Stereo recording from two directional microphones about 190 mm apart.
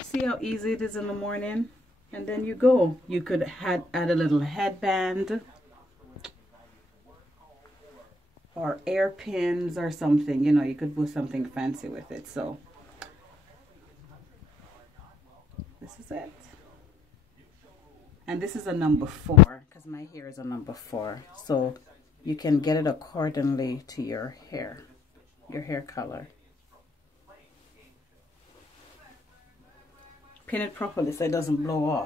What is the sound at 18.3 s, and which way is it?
A woman's voice, 5° right (ahead or behind).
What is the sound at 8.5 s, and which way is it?
Speech, 5° right (ahead or behind).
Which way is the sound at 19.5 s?
15° left (ahead or behind).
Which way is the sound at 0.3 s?
5° left (ahead or behind).